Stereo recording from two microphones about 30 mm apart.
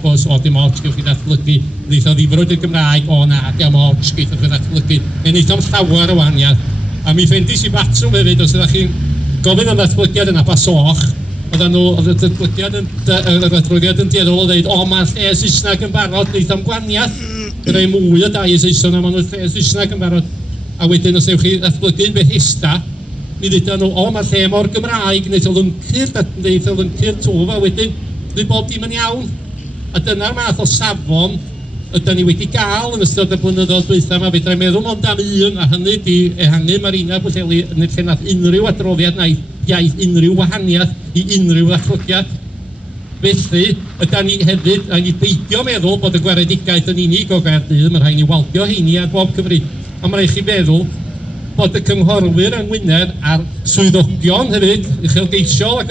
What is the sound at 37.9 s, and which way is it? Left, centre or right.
A man's voice, right.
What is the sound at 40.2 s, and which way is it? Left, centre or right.
A man's voice, right.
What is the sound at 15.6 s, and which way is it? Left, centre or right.
A man's voice, right.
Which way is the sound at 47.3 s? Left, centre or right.
Right.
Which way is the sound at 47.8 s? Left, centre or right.
Right.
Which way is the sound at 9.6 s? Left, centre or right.
Right.